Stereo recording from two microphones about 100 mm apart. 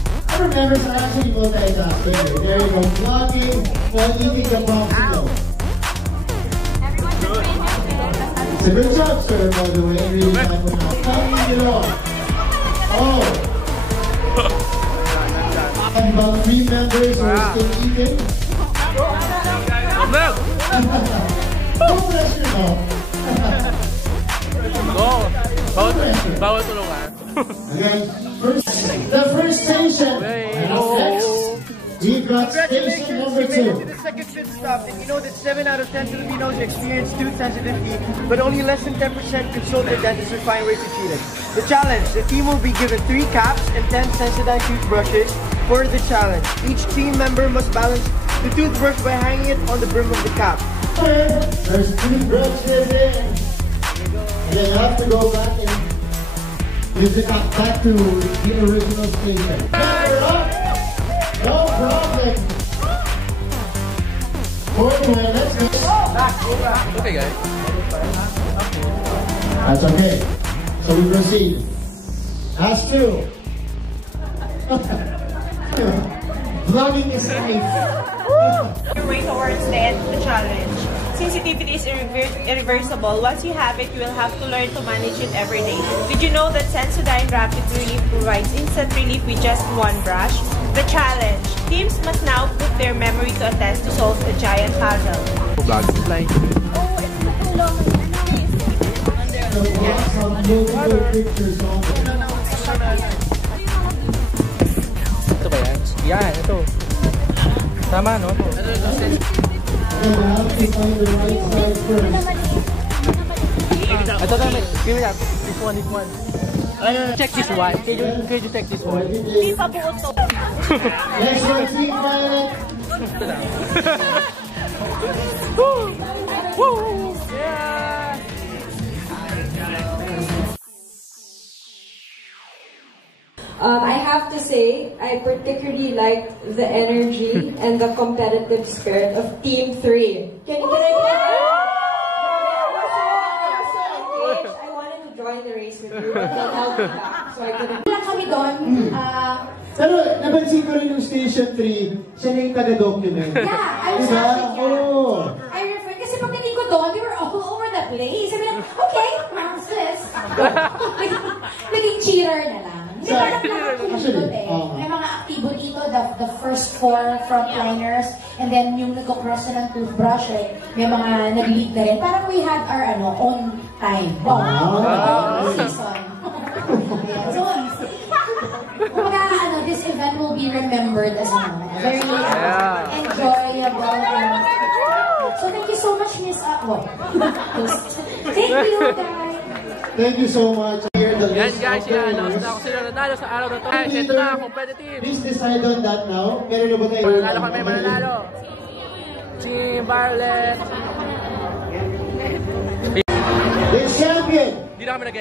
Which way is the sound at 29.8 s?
20° right (ahead or behind).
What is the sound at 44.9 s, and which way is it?
A man's voice, 20° right (ahead or behind).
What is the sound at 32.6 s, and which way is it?
Speech, 15° right (ahead or behind).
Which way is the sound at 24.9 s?
40° right (ahead or behind).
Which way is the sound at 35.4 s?
20° right (ahead or behind).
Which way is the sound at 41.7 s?
15° right (ahead or behind).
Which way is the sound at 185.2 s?
20° right (ahead or behind).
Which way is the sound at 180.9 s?
15° right (ahead or behind).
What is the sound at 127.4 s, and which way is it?
Music, 10° left (ahead or behind).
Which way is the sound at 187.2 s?
15° left (ahead or behind).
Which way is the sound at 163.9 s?
20° right (ahead or behind).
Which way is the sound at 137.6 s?
20° right (ahead or behind).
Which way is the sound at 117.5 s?
25° left (ahead or behind).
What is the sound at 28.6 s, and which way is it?
A man's voice, 20° right (ahead or behind).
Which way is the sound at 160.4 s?
15° right (ahead or behind).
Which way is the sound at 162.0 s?
20° right (ahead or behind).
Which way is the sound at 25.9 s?
10° right (ahead or behind).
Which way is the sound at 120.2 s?
15° right (ahead or behind).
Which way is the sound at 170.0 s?
20° right (ahead or behind).